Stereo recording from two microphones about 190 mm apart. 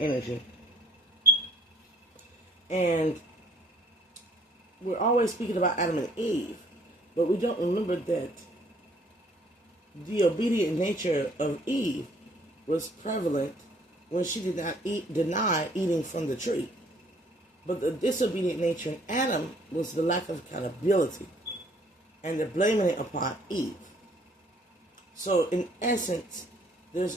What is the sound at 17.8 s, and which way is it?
Speech, 40° left (ahead or behind).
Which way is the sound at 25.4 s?
45° left (ahead or behind).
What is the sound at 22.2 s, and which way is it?
Speech, 40° left (ahead or behind).